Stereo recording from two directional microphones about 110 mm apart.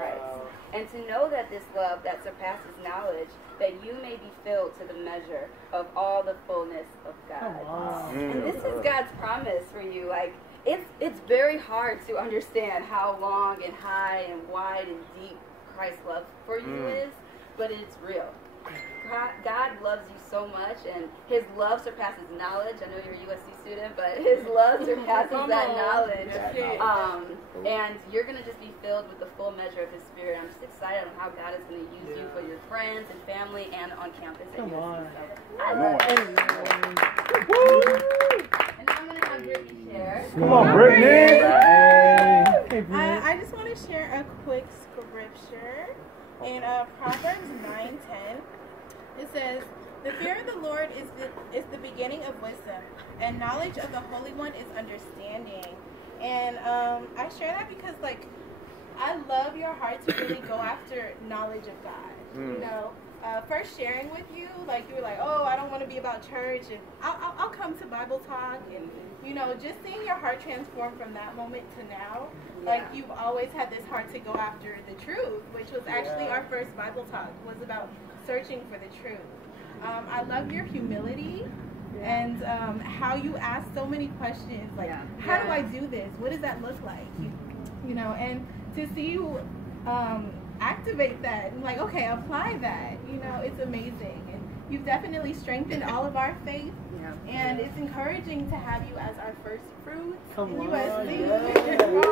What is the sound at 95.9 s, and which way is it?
Speech, 30° left (ahead or behind).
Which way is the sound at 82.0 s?
30° left (ahead or behind).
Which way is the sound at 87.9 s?
30° left (ahead or behind).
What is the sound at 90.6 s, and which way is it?
A woman's voice, 30° left (ahead or behind).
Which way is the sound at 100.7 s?
30° left (ahead or behind).